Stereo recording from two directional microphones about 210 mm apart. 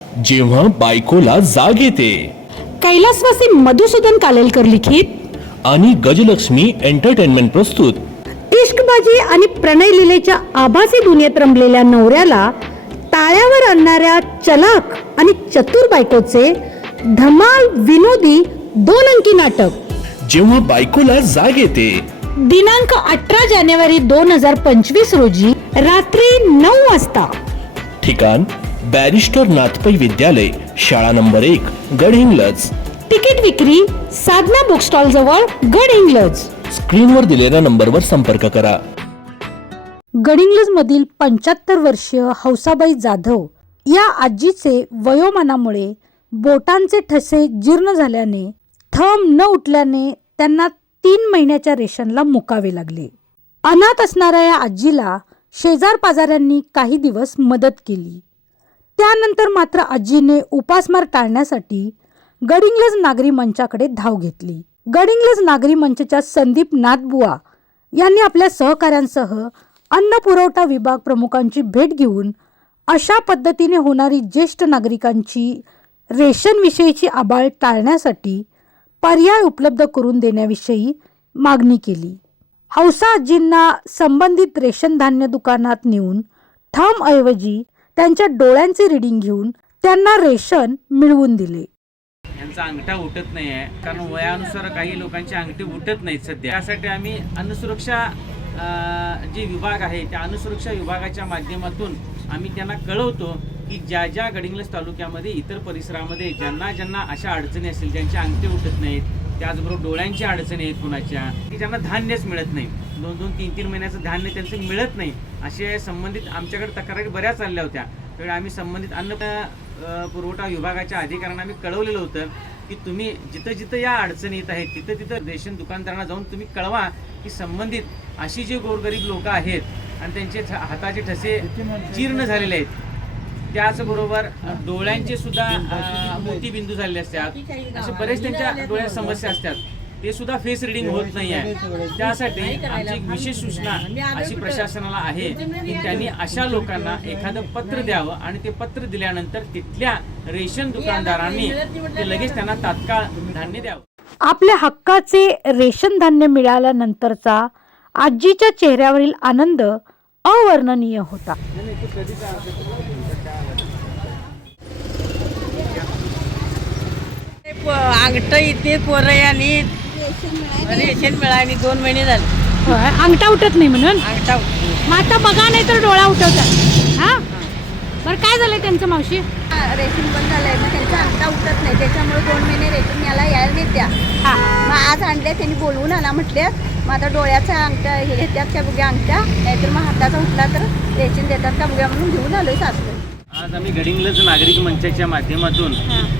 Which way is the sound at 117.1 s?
5° left (ahead or behind).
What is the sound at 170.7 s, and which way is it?
Speech, 5° right (ahead or behind).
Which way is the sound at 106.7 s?
Centre (ahead or behind).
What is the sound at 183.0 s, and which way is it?
Speech, centre (ahead or behind).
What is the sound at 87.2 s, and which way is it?
Speech, 10° left (ahead or behind).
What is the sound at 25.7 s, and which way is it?
Speech, 30° left (ahead or behind).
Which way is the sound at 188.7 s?
Centre (ahead or behind).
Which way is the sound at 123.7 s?
5° left (ahead or behind).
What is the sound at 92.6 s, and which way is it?
Speech, 5° left (ahead or behind).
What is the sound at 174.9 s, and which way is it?
Speech, 5° left (ahead or behind).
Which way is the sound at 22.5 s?
30° left (ahead or behind).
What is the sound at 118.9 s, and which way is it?
Speech, centre (ahead or behind).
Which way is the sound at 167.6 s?
5° right (ahead or behind).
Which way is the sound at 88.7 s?
10° left (ahead or behind).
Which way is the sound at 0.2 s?
25° left (ahead or behind).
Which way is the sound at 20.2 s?
35° left (ahead or behind).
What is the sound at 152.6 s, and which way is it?
Speech, 5° left (ahead or behind).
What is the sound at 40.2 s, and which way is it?
Speech, 20° left (ahead or behind).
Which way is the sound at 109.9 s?
5° left (ahead or behind).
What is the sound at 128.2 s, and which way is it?
Speech, centre (ahead or behind).